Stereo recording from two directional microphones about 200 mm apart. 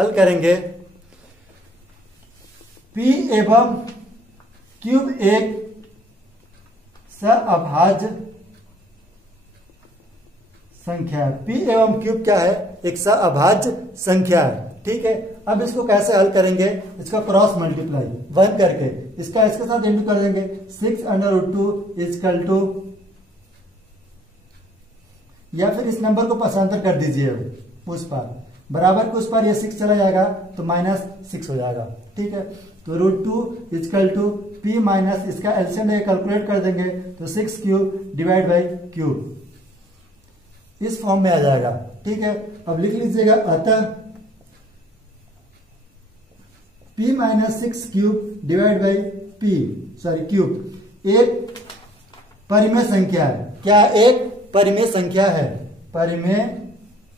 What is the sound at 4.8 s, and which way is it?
Speech, 10° right (ahead or behind).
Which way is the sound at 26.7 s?
15° right (ahead or behind).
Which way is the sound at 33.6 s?
15° right (ahead or behind).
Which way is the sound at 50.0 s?
20° right (ahead or behind).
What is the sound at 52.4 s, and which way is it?
Speech, 15° right (ahead or behind).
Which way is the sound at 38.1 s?
15° right (ahead or behind).